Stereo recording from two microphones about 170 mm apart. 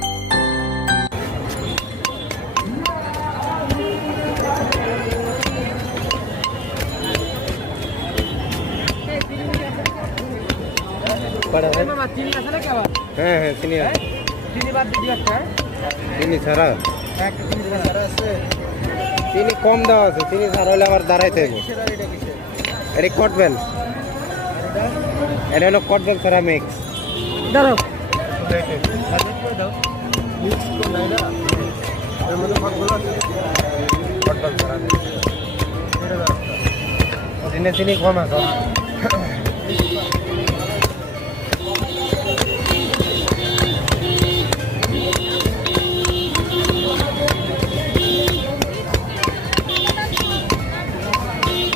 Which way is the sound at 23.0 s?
65° left (ahead or behind).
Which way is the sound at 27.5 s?
15° right (ahead or behind).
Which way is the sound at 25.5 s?
60° left (ahead or behind).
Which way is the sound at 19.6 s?
65° left (ahead or behind).